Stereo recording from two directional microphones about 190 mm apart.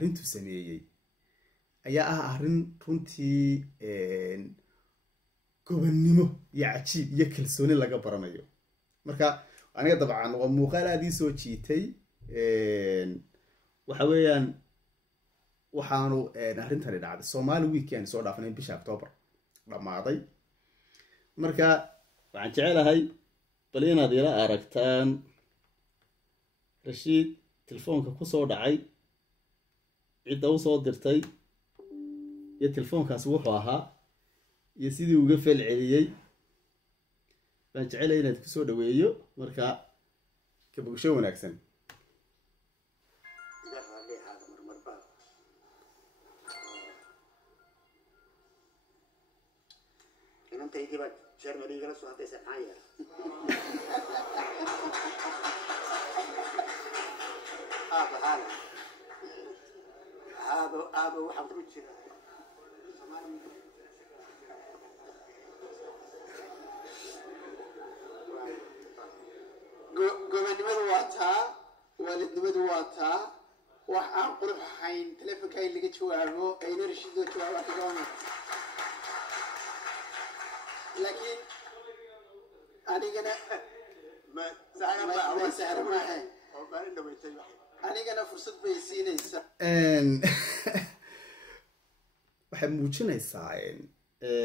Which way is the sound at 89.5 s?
20° right (ahead or behind).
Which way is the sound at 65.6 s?
25° left (ahead or behind).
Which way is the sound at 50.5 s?
25° left (ahead or behind).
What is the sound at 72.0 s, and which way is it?
A man's voice, 25° left (ahead or behind).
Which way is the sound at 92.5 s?
20° right (ahead or behind).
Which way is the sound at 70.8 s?
25° left (ahead or behind).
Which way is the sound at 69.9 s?
25° left (ahead or behind).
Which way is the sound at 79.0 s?
25° left (ahead or behind).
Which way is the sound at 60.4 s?
25° left (ahead or behind).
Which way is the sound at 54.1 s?
25° left (ahead or behind).